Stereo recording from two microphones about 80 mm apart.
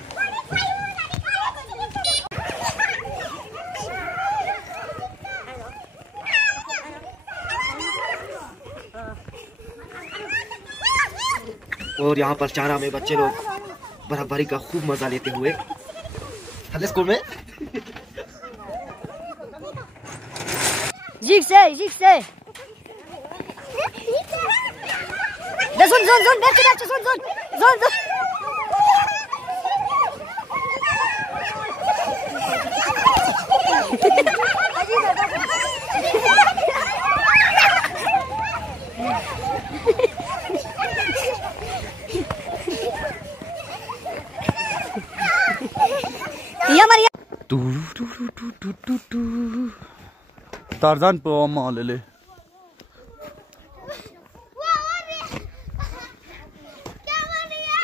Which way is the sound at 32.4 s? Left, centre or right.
Right.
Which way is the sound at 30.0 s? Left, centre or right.
Right.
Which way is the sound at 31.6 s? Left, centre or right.
Right.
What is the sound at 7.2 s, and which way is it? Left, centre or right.
Dog, right.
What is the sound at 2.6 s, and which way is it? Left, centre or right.
Dog, left.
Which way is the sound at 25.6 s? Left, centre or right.
Centre.